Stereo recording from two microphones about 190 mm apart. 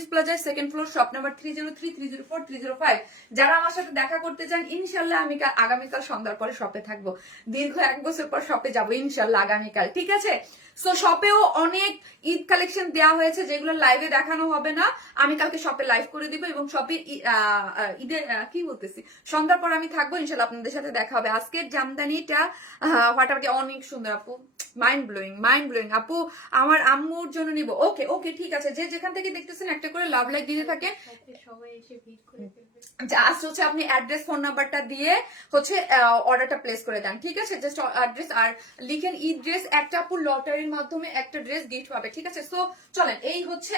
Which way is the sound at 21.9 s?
15° right (ahead or behind).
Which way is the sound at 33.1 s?
15° right (ahead or behind).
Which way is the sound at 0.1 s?
20° right (ahead or behind).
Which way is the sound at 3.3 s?
15° right (ahead or behind).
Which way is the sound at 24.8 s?
15° right (ahead or behind).